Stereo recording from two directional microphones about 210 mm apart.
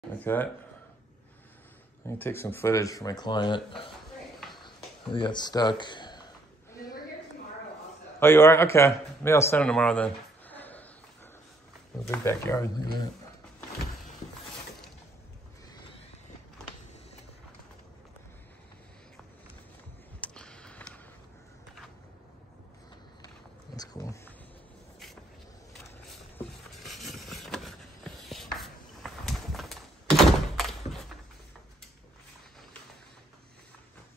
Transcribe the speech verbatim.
Okay. I can take some footage for my client. He got stuck. And then we're here tomorrow also. Oh, you are? Okay. Maybe I'll send him tomorrow then. A big backyard. Look at that. That's cool.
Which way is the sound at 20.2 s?
5° left (ahead or behind).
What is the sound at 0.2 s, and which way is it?
Speech, 10° left (ahead or behind).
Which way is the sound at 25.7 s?
Centre (ahead or behind).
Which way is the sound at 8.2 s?
10° left (ahead or behind).